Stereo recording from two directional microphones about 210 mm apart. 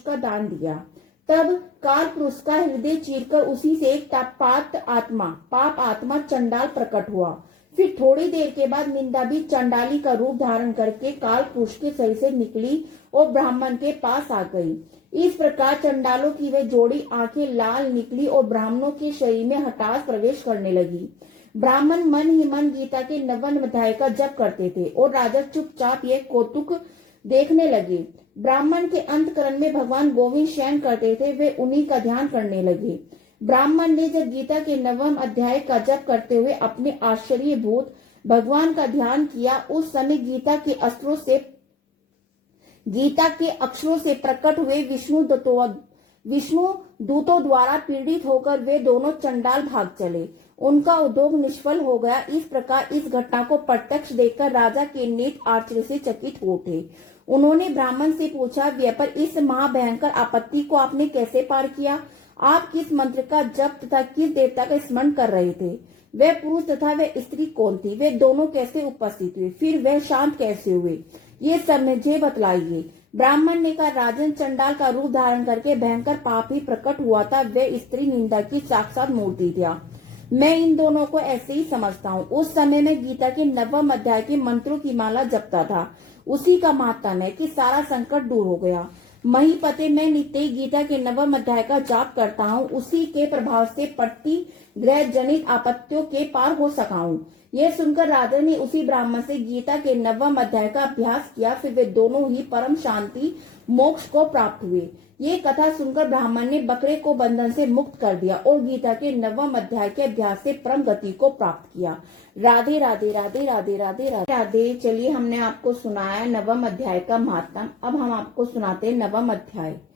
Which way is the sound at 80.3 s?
15° right (ahead or behind).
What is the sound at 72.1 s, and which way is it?
A woman's voice, 15° right (ahead or behind).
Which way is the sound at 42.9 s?
20° right (ahead or behind).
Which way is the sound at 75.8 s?
45° right (ahead or behind).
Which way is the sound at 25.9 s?
40° right (ahead or behind).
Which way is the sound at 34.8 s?
35° right (ahead or behind).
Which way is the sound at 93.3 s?
30° right (ahead or behind).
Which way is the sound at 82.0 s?
35° right (ahead or behind).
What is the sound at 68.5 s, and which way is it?
Speech, 15° right (ahead or behind).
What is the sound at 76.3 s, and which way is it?
A woman's voice, 20° right (ahead or behind).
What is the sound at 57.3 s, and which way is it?
Speech, 15° right (ahead or behind).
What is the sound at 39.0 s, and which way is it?
A woman's voice, 20° right (ahead or behind).